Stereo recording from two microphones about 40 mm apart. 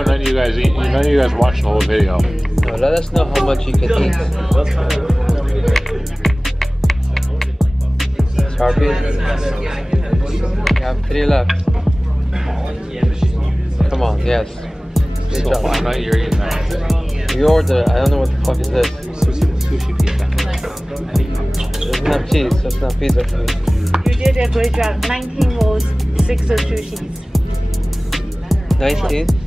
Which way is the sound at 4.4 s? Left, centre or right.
Centre.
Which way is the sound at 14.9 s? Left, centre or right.
Centre.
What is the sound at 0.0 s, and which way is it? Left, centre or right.
Speech, centre.